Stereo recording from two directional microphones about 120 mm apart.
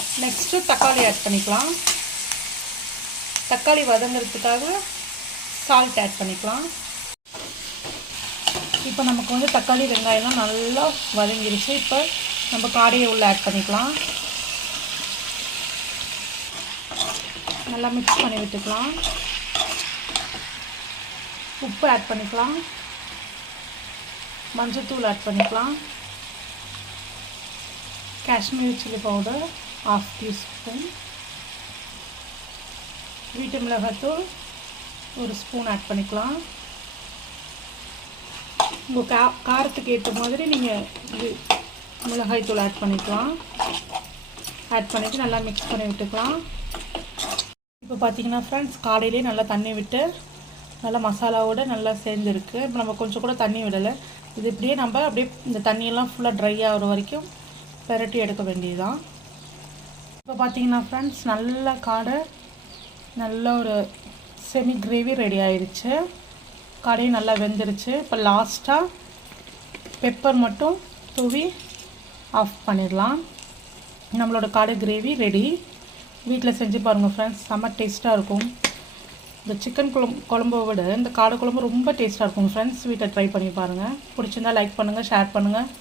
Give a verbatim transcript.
Next தக்காளி add பண்ணிக்கலாம். தக்காளி வதங்கிறதுக்காக சால்ட் ஆட் பண்ணிக்கலாம். இப்போ நமக்கு வந்து தக்காளி வெங்காயம்லாம் நல்லா வதங்கிருச்சு. இப்போ நம்ம காடையை உள்ள ஆட் பண்ணிக்கலாம். நல்லா மிக்ஸ் பண்ணி விட்டுக்கலாம். உப்பு ஆட் பண்ணிக்கலாம். மஞ்சத்தூள் ஆட் பண்ணிக்கலாம். Kashmiri chilli powder half teaspoon, வீட்டு மிளகாத்தூள் ஒரு ஸ்பூன் ஆட் பண்ணிக்கலாம். உங்கள் கா காரத்துக்கு ஏற்ற மாதிரி நீங்கள் இது மிளகாய் தூள் ஆட் பண்ணிக்கலாம். ஆட் பண்ணிவிட்டு நல்லா மிக்ஸ் பண்ணி விட்டுக்கலாம். இப்போ பார்த்தீங்கன்னா ஃப்ரெண்ட்ஸ், காலையிலே நல்லா தண்ணி விட்டு நல்லா மசாலாவோடு நல்லா சேர்ந்துருக்கு. இப்போ நம்ம கொஞ்சம் கூட தண்ணி விடலை. இது இப்படியே நம்ம அப்படியே இந்த தண்ணியெல்லாம் ஃபுல்லாக ட்ரை ஆகிற வரைக்கும் பெரட்டி எடுக்க வேண்டியதுதான். இப்போ பார்த்தீங்கன்னா ஃப்ரெண்ட்ஸ், நல்லா காடை நல்ல ஒரு செமி கிரேவி ரெடி ஆயிடுச்சு. காடையும் நல்லா வெந்துருச்சு. இப்போ லாஸ்ட்டாக பெப்பர் மட்டும் தூவி ஆஃப் பண்ணிடலாம். நம்மளோட காடை கிரேவி ரெடி. வீட்டில் செஞ்சு பாருங்கள் ஃப்ரெண்ட்ஸ், செம்ம டேஸ்ட்டாக இருக்கும். இந்த சிக்கன் குழம்பு குழம்பை விட இந்த காடை குழம்பு ரொம்ப டேஸ்ட்டாக இருக்கும் ஃப்ரெண்ட்ஸ். வீட்டை ட்ரை பண்ணி பாருங்கள். பிடிச்சிருந்தால் லைக் பண்ணுங்கள், ஷேர் பண்ணுங்கள்.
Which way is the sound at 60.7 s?
30° right (ahead or behind).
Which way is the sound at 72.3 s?
30° right (ahead or behind).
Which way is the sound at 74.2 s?
35° right (ahead or behind).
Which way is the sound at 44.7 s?
45° right (ahead or behind).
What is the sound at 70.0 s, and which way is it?
Speech, 35° right (ahead or behind).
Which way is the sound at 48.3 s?
40° right (ahead or behind).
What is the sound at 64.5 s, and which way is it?
Speech, 35° right (ahead or behind).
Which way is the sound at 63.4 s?
35° right (ahead or behind).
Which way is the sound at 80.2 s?
35° right (ahead or behind).